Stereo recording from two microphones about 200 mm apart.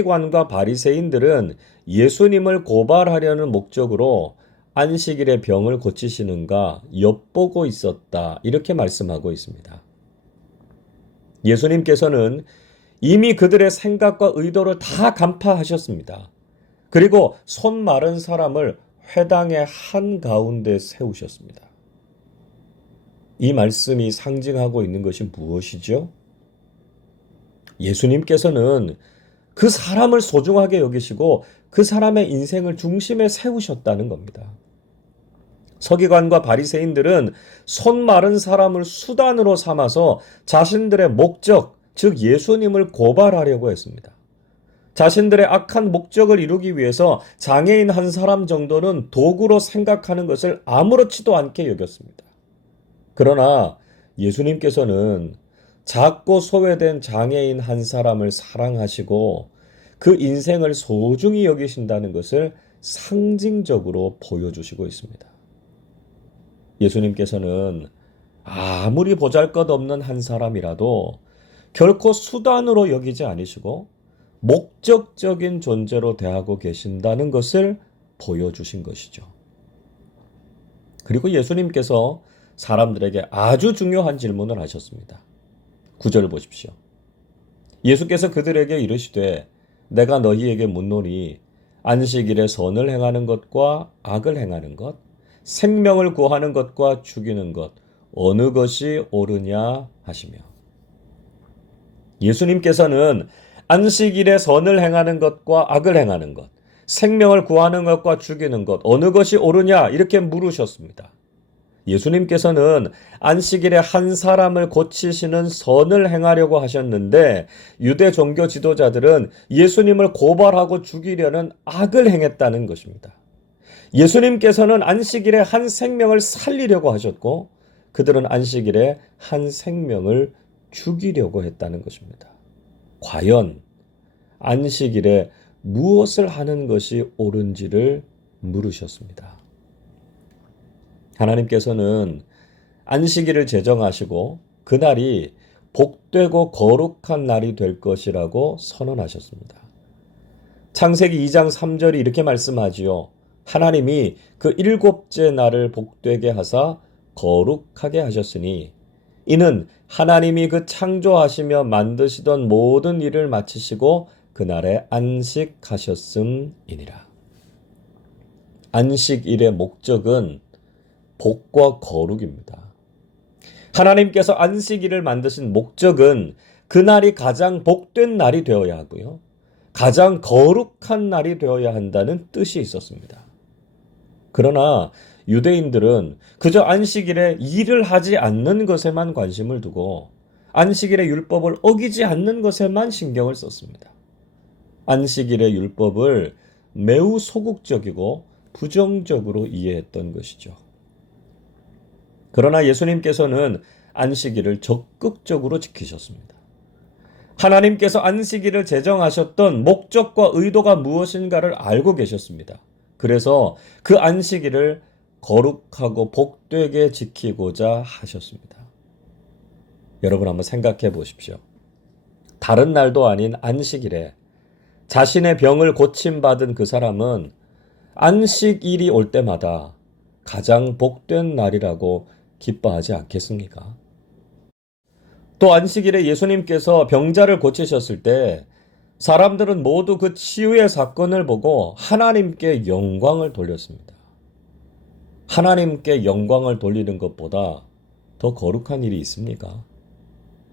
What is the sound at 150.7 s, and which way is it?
Speech, 35° left (ahead or behind).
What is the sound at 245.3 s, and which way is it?
Speech, 30° left (ahead or behind).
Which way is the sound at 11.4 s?
30° left (ahead or behind).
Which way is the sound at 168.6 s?
30° left (ahead or behind).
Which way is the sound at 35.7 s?
35° left (ahead or behind).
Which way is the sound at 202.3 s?
30° left (ahead or behind).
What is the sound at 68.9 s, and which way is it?
Speech, 30° left (ahead or behind).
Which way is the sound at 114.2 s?
30° left (ahead or behind).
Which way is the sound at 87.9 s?
30° left (ahead or behind).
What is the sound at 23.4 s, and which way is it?
Speech, 35° left (ahead or behind).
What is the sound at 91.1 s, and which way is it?
Speech, 30° left (ahead or behind).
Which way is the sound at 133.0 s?
30° left (ahead or behind).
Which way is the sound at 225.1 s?
30° left (ahead or behind).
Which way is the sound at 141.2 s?
30° left (ahead or behind).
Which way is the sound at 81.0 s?
30° left (ahead or behind).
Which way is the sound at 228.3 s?
30° left (ahead or behind).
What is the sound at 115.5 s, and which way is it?
Speech, 25° left (ahead or behind).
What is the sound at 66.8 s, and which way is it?
Speech, 35° left (ahead or behind).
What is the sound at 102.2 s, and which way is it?
Speech, 30° left (ahead or behind).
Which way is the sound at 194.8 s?
30° left (ahead or behind).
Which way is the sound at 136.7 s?
30° left (ahead or behind).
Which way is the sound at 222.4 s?
30° left (ahead or behind).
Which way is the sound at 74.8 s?
30° left (ahead or behind).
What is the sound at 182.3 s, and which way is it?
Speech, 30° left (ahead or behind).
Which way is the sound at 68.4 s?
30° left (ahead or behind).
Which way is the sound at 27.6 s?
35° left (ahead or behind).